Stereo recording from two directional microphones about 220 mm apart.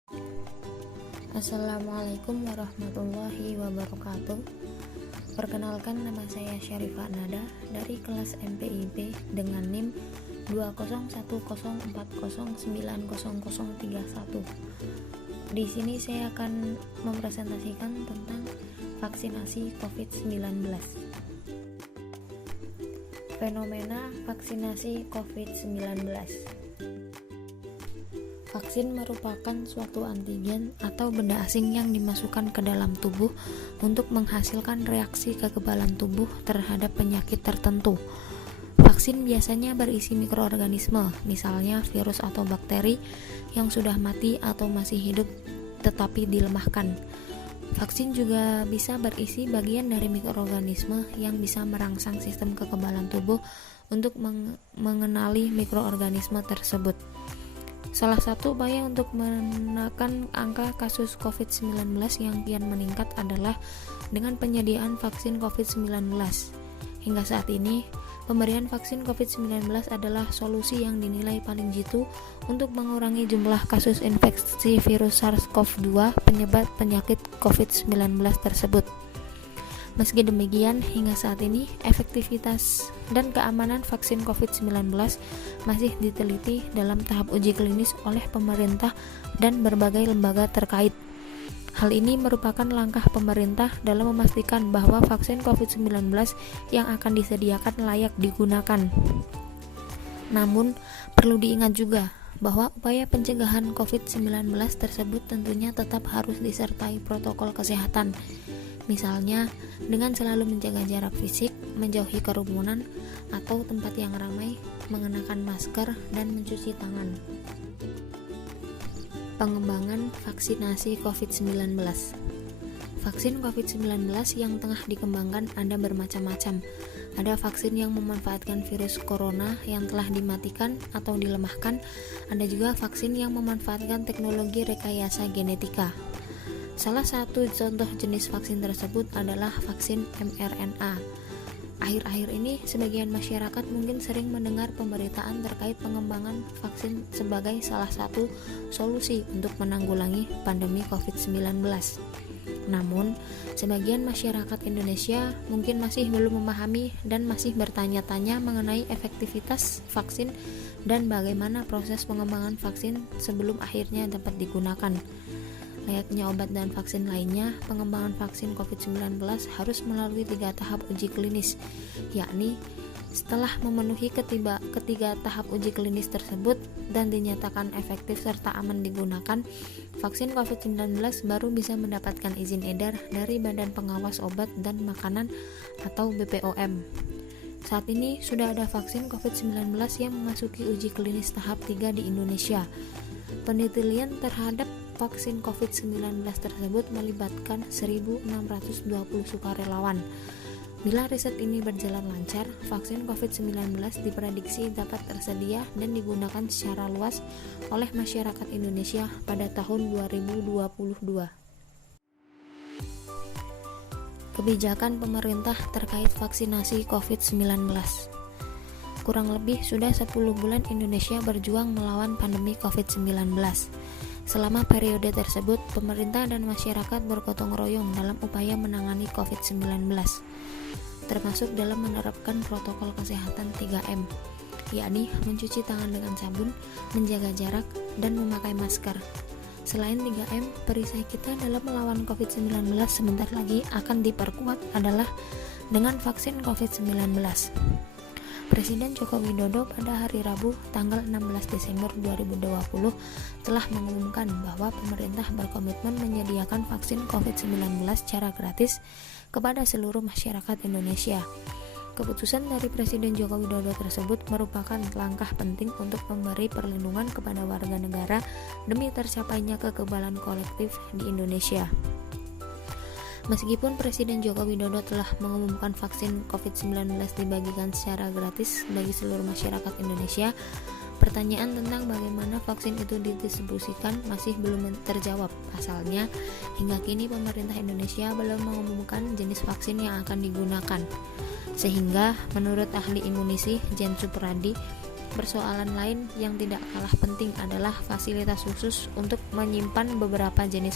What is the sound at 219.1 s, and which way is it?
Speech, 40° left (ahead or behind).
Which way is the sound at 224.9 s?
45° left (ahead or behind).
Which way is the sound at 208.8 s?
40° left (ahead or behind).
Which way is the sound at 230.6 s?
Centre (ahead or behind).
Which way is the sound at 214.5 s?
40° left (ahead or behind).